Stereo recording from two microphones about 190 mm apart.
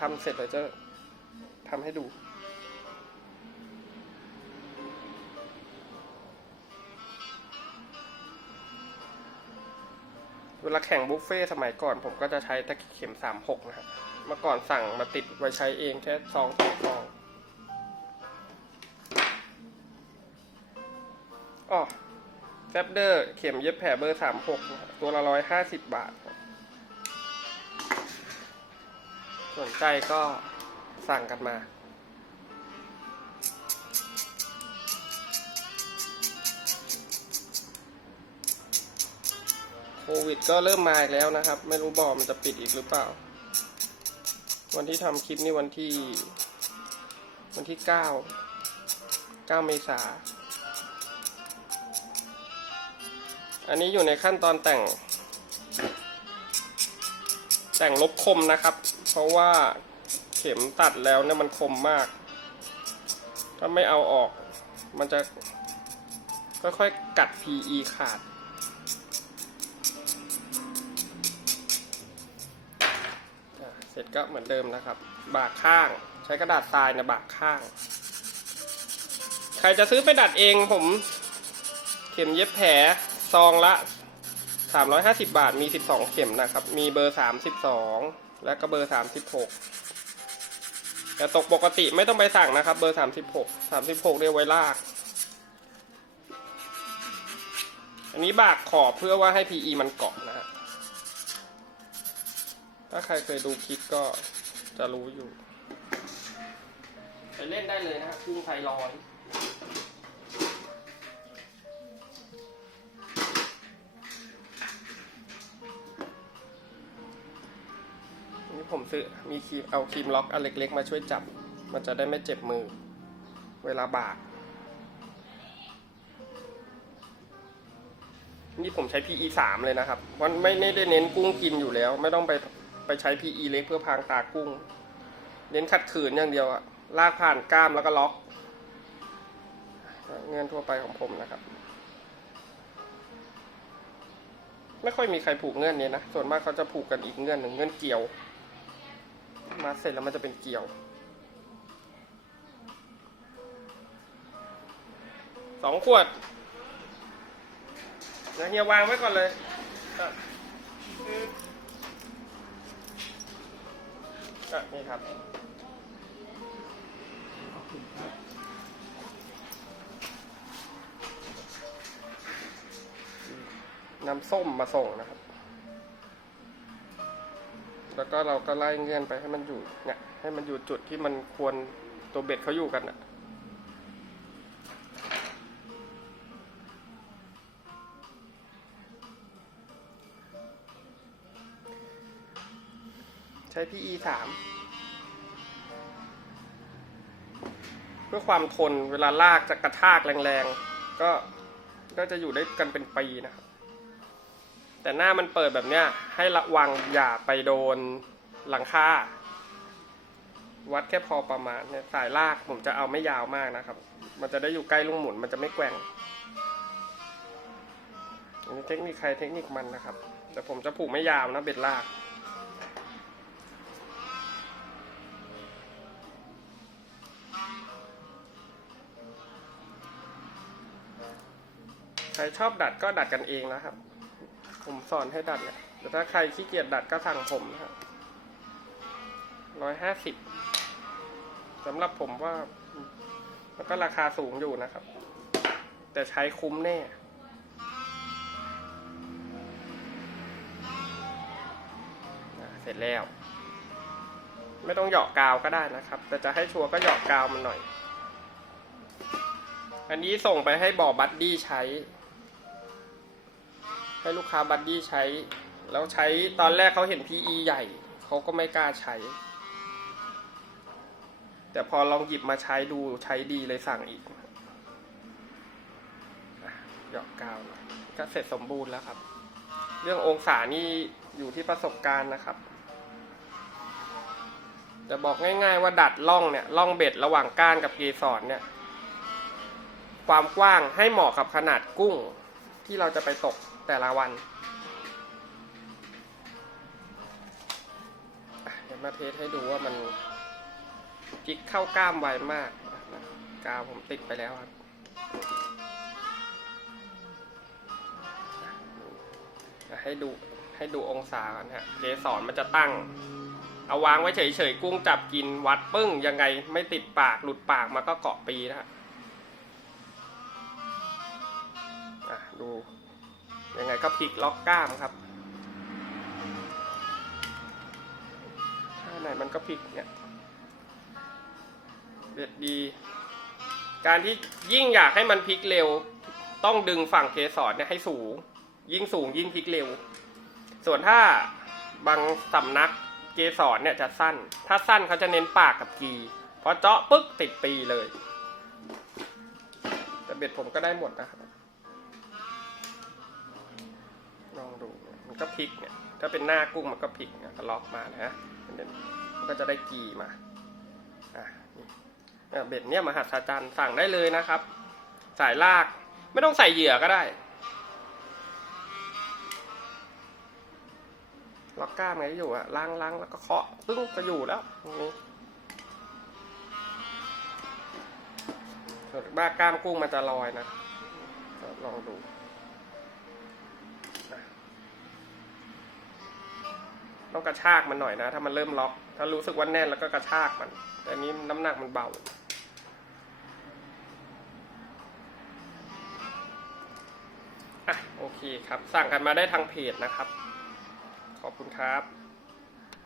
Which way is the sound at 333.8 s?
10° right (ahead or behind).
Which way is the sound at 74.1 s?
30° right (ahead or behind).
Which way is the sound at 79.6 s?
35° right (ahead or behind).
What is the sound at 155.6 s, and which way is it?
Speech, 30° right (ahead or behind).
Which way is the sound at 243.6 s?
10° right (ahead or behind).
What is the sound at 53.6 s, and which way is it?
Speech, 30° right (ahead or behind).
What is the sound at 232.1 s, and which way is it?
Speech, 15° right (ahead or behind).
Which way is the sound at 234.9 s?
10° right (ahead or behind).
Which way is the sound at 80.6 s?
50° right (ahead or behind).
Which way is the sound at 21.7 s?
10° right (ahead or behind).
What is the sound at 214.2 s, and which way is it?
Speech, 10° right (ahead or behind).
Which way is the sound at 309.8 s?
10° right (ahead or behind).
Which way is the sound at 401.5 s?
Centre (ahead or behind).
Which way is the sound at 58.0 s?
40° right (ahead or behind).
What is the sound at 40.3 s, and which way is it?
Speech, 30° right (ahead or behind).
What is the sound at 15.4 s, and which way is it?
Speech, 20° right (ahead or behind).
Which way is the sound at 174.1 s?
15° right (ahead or behind).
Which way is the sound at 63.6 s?
35° right (ahead or behind).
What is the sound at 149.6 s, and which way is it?
Speech, 15° right (ahead or behind).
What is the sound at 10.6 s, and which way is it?
Speech, 15° right (ahead or behind).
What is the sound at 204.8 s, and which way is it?
A man's voice, 10° right (ahead or behind).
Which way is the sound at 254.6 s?
15° right (ahead or behind).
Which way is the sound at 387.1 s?
15° right (ahead or behind).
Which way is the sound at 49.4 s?
30° right (ahead or behind).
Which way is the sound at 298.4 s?
15° right (ahead or behind).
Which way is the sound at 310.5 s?
Centre (ahead or behind).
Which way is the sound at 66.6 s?
30° right (ahead or behind).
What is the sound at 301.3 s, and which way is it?
Speech, 10° right (ahead or behind).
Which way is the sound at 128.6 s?
10° right (ahead or behind).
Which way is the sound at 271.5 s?
15° right (ahead or behind).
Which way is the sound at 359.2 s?
15° right (ahead or behind).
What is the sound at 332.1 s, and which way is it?
Speech, 10° right (ahead or behind).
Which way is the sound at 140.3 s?
20° right (ahead or behind).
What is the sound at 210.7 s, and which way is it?
A man's voice, 10° right (ahead or behind).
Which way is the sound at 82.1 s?
35° right (ahead or behind).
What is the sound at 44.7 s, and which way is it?
Speech, 30° right (ahead or behind).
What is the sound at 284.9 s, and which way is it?
Speech, 20° right (ahead or behind).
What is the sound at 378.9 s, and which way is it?
Speech, 10° right (ahead or behind).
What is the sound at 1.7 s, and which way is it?
Speech, 15° right (ahead or behind).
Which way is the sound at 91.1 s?
35° right (ahead or behind).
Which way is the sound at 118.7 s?
10° right (ahead or behind).